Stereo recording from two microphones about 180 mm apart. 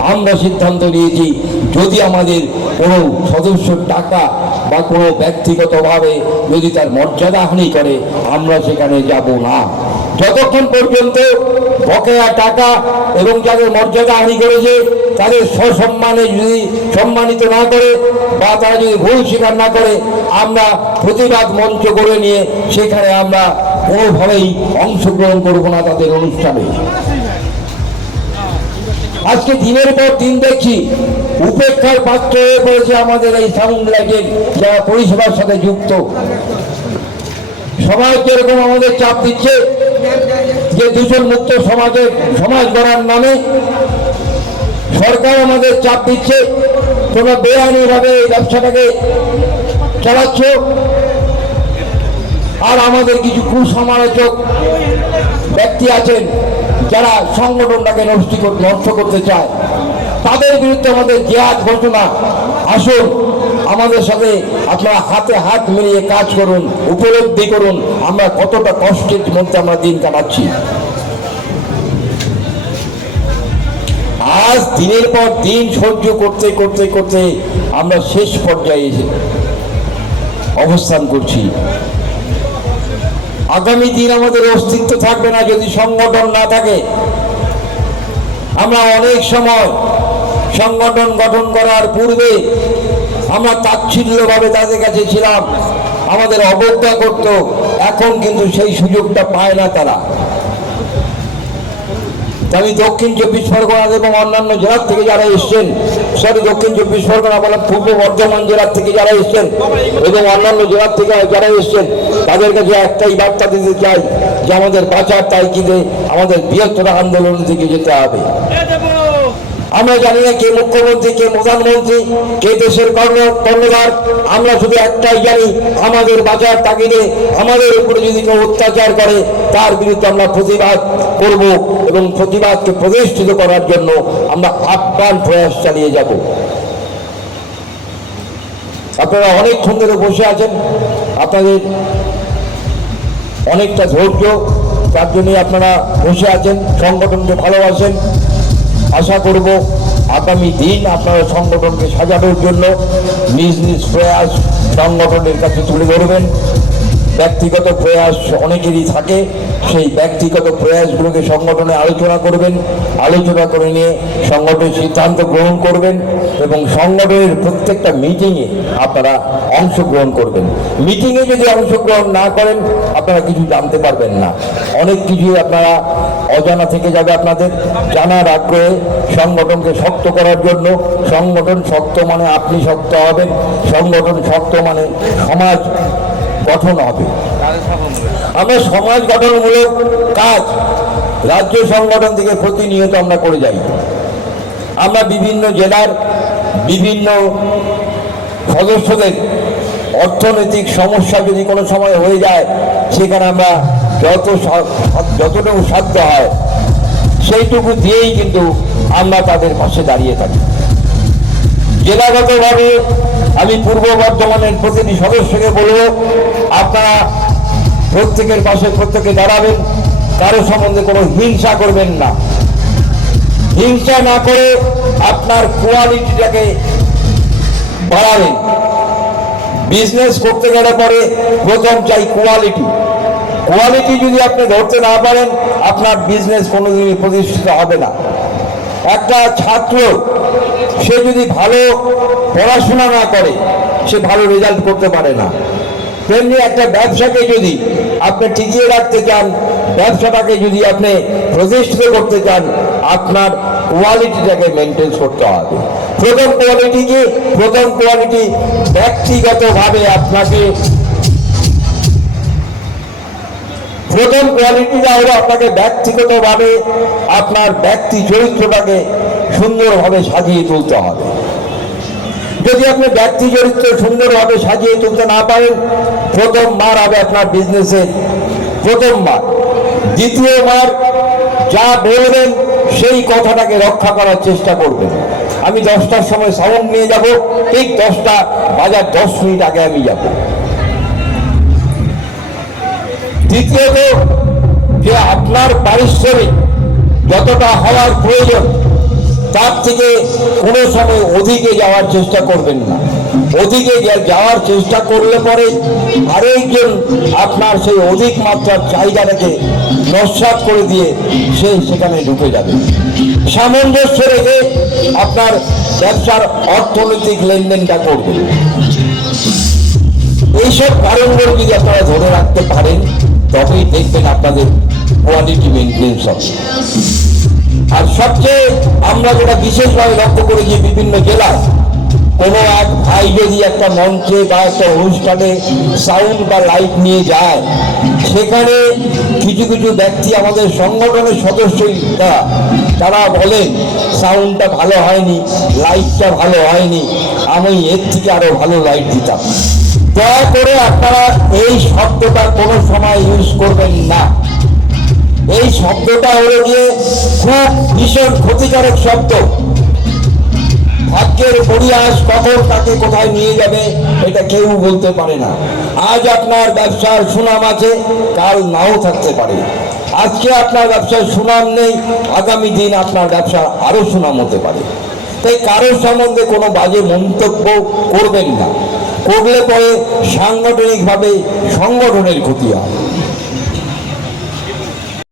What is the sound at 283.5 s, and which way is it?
A man's voice, 40° left (ahead or behind).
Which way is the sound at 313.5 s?
45° left (ahead or behind).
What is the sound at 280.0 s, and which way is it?
A man's voice, 50° left (ahead or behind).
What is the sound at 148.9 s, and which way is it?
A man's voice, 45° left (ahead or behind).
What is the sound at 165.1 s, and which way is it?
A man's voice, 40° left (ahead or behind).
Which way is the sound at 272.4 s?
50° left (ahead or behind).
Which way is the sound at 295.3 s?
40° left (ahead or behind).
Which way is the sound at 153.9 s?
35° left (ahead or behind).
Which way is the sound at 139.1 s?
40° left (ahead or behind).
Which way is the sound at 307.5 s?
35° left (ahead or behind).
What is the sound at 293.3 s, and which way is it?
A man's voice, 45° left (ahead or behind).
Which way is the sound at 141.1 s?
40° left (ahead or behind).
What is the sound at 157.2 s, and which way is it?
A man's voice, 35° left (ahead or behind).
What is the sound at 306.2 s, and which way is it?
A man's voice, 50° left (ahead or behind).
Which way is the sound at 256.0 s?
45° left (ahead or behind).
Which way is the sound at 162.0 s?
40° left (ahead or behind).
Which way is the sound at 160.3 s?
40° left (ahead or behind).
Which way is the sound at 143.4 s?
40° left (ahead or behind).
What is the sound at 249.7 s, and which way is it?
A man's voice, 40° left (ahead or behind).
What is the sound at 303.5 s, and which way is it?
A man's voice, 40° left (ahead or behind).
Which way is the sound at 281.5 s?
45° left (ahead or behind).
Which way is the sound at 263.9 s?
45° left (ahead or behind).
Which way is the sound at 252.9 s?
40° left (ahead or behind).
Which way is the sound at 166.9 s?
40° left (ahead or behind).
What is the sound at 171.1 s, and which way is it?
A man's voice, 50° left (ahead or behind).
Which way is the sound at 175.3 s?
40° left (ahead or behind).